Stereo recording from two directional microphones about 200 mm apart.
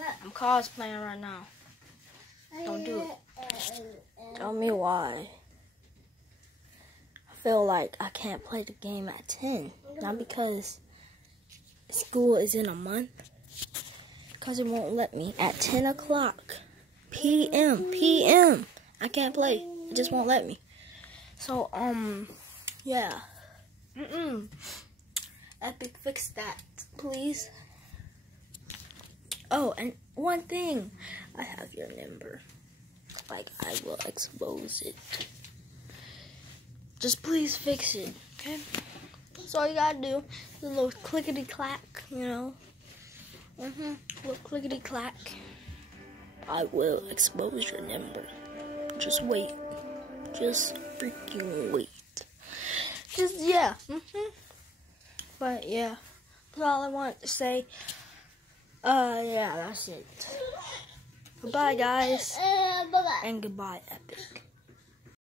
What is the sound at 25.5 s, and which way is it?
A woman's voice, 15° right (ahead or behind).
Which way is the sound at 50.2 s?
40° right (ahead or behind).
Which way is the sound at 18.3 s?
45° right (ahead or behind).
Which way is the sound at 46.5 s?
40° right (ahead or behind).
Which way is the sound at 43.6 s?
15° right (ahead or behind).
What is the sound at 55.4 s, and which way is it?
A woman's voice, 5° left (ahead or behind).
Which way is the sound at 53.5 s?
Centre (ahead or behind).